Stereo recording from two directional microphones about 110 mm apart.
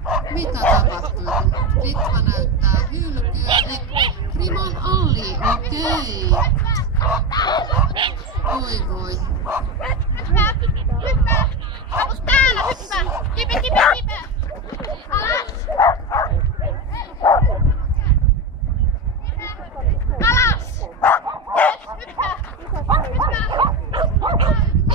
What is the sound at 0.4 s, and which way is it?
Speech, 25° right (ahead or behind).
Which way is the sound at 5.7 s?
30° right (ahead or behind).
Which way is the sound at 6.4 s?
25° left (ahead or behind).